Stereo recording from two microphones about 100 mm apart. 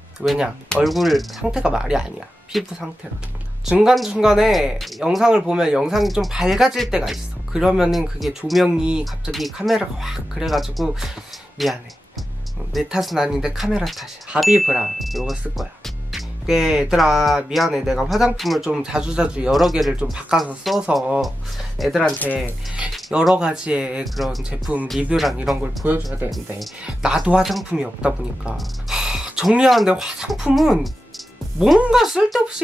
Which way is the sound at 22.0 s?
15° left (ahead or behind).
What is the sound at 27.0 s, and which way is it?
Speech, 10° right (ahead or behind).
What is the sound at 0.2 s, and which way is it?
Speech, 10° right (ahead or behind).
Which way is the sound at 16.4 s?
5° right (ahead or behind).